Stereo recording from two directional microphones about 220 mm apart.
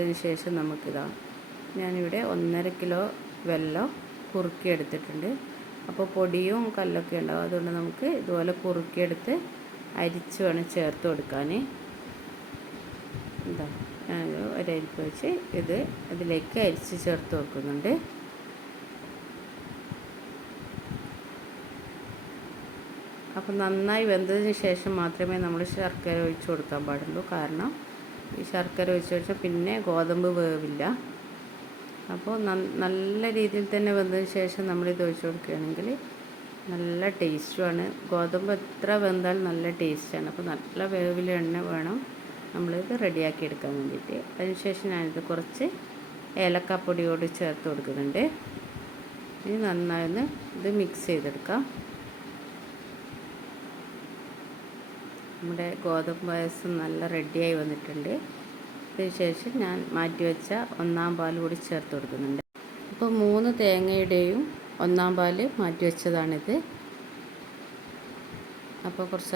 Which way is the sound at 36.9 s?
10° right (ahead or behind).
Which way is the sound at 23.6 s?
10° right (ahead or behind).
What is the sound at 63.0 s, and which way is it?
A woman's voice, 20° right (ahead or behind).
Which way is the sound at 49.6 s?
10° right (ahead or behind).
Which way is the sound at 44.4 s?
10° right (ahead or behind).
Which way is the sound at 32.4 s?
10° right (ahead or behind).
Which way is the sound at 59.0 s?
10° right (ahead or behind).